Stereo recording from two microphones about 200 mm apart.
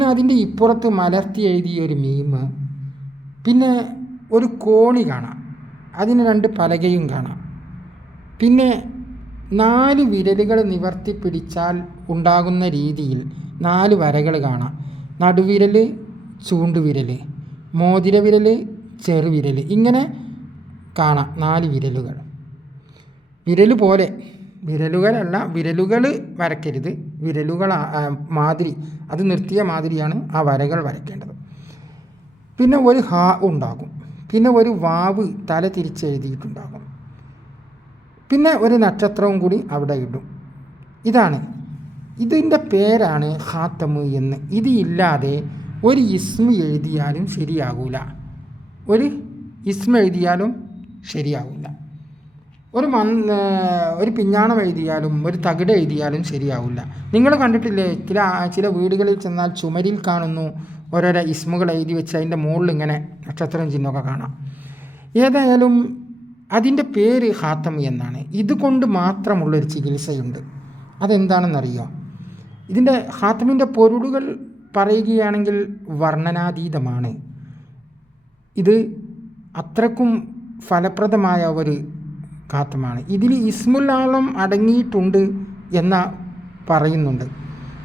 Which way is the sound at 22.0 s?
20° right (ahead or behind).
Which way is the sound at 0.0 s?
25° right (ahead or behind).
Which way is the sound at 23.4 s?
30° right (ahead or behind).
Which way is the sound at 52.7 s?
5° right (ahead or behind).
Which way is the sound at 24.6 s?
15° right (ahead or behind).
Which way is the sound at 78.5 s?
10° right (ahead or behind).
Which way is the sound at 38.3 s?
15° right (ahead or behind).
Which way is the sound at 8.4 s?
30° right (ahead or behind).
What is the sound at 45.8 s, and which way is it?
A woman's voice, 25° right (ahead or behind).